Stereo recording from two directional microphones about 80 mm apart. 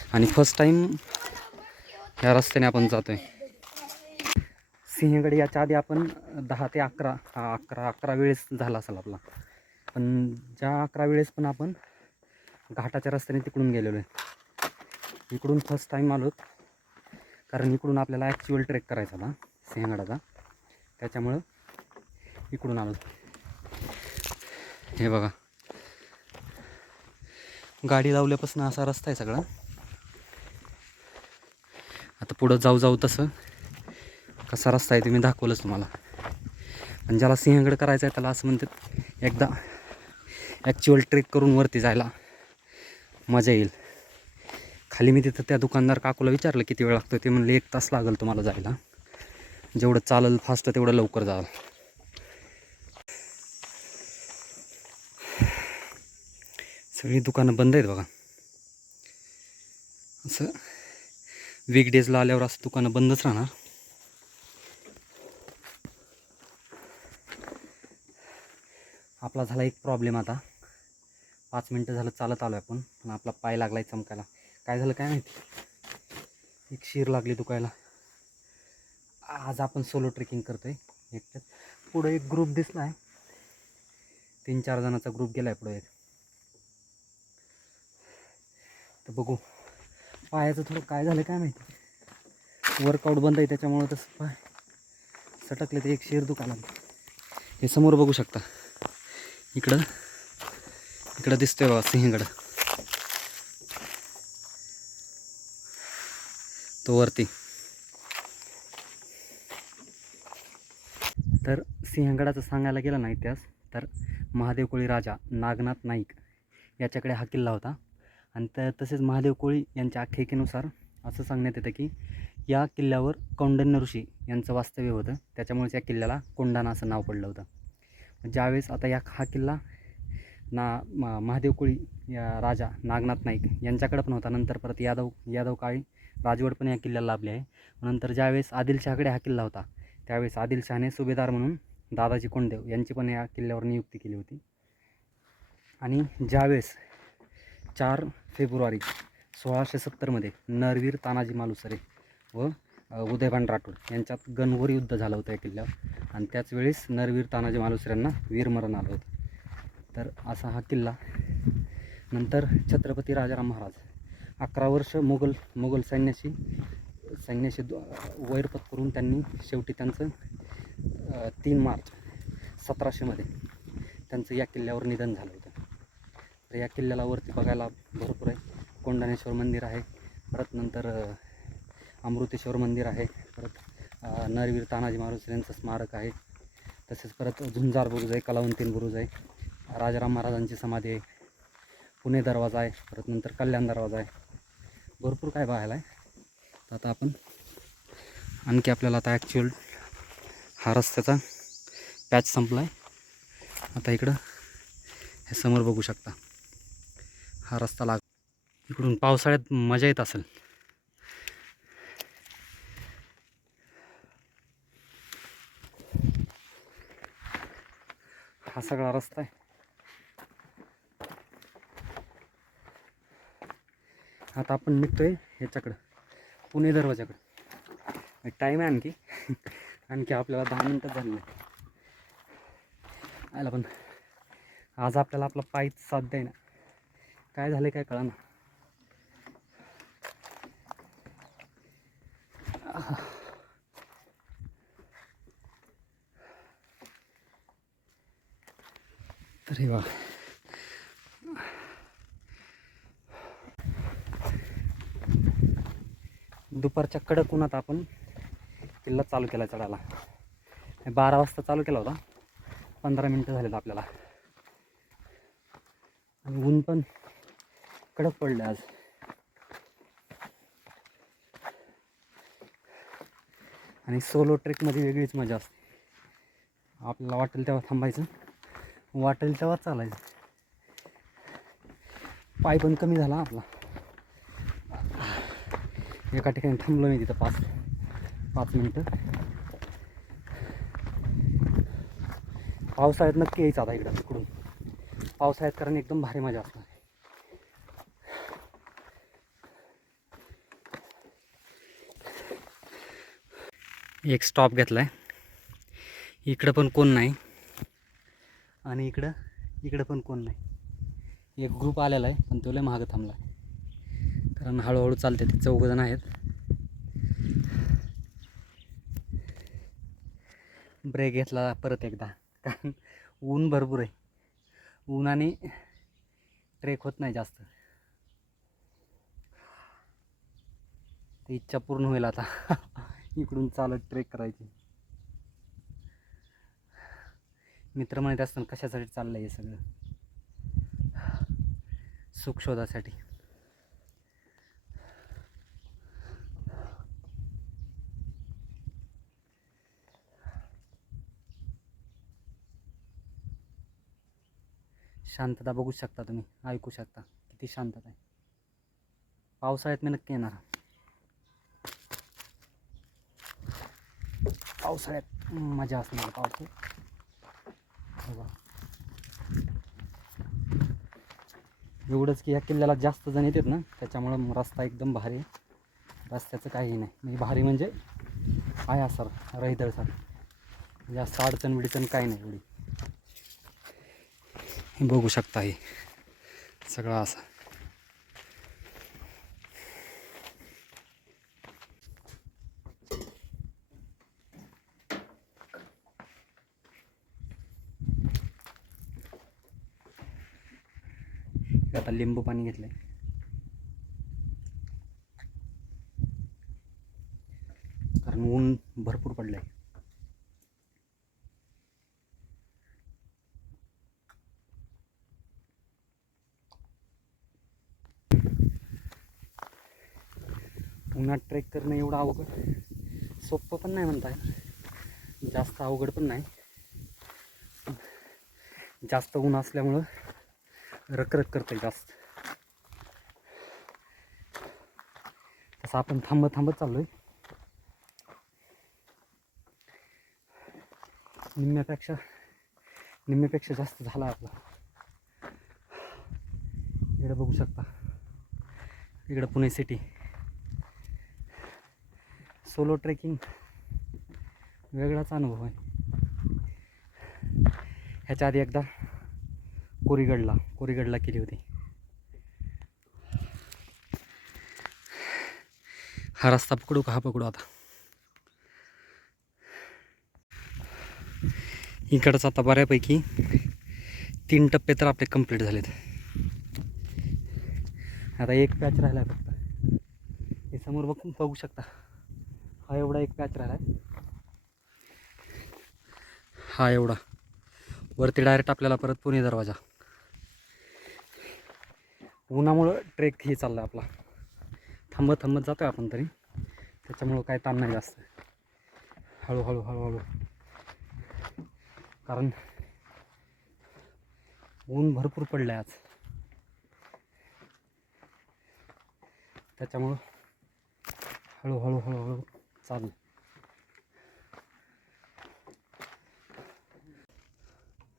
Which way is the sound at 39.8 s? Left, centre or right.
Centre.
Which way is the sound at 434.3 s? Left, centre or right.
Centre.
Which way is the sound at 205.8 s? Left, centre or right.
Centre.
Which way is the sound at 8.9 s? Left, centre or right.
Right.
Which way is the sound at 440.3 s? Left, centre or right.
Right.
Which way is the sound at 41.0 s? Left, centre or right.
Right.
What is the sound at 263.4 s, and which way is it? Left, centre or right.
Speech, right.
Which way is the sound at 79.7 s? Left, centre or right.
Right.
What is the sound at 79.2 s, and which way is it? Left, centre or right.
Cricket, right.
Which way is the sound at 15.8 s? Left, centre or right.
Right.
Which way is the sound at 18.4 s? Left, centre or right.
Right.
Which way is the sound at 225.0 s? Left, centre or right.
Right.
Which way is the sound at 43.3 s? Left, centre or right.
Right.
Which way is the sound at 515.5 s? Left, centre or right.
Left.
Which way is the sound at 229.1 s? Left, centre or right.
Right.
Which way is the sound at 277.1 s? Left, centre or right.
Right.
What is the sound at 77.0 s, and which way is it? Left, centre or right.
Speech, right.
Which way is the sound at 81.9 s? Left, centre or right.
Centre.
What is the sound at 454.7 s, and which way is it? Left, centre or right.
Speech, right.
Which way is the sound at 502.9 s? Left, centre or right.
Left.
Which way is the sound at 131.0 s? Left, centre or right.
Right.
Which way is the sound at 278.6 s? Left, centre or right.
Right.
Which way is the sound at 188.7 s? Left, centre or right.
Right.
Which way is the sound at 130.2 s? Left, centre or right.
Right.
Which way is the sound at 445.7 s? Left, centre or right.
Right.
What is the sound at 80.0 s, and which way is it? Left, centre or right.
Speech, right.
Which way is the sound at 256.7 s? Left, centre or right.
Centre.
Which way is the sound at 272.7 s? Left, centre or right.
Right.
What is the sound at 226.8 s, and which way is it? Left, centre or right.
Speech, right.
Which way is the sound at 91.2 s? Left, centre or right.
Right.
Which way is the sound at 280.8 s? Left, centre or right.
Right.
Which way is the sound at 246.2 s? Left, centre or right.
Right.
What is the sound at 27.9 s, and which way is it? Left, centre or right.
Speech, centre.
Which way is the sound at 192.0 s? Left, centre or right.
Right.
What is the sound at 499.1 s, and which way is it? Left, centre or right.
Speech, right.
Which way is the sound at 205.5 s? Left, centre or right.
Centre.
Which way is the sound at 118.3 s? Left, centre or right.
Centre.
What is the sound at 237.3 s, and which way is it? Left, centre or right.
Speech, right.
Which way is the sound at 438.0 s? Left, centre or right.
Right.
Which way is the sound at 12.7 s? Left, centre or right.
Right.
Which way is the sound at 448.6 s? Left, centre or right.
Centre.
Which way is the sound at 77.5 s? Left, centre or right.
Centre.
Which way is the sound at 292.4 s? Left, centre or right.
Right.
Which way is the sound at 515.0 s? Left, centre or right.
Left.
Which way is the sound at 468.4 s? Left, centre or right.
Centre.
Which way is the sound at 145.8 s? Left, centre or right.
Right.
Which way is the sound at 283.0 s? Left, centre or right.
Right.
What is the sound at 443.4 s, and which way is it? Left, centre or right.
Speech, right.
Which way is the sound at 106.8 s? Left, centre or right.
Centre.